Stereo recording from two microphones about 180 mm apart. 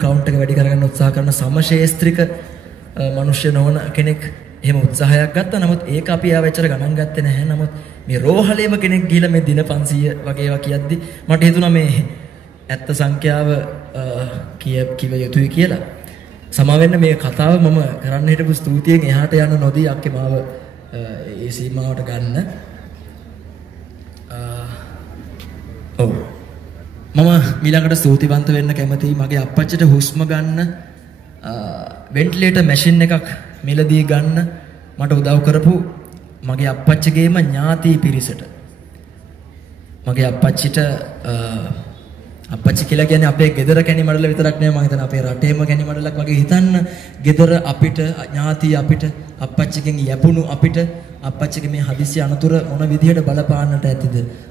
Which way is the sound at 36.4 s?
10° left (ahead or behind).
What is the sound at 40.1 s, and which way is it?
A man's voice, 5° left (ahead or behind).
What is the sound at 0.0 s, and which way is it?
A man's voice, 5° left (ahead or behind).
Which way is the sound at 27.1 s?
Centre (ahead or behind).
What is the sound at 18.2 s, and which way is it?
A man's voice, 15° right (ahead or behind).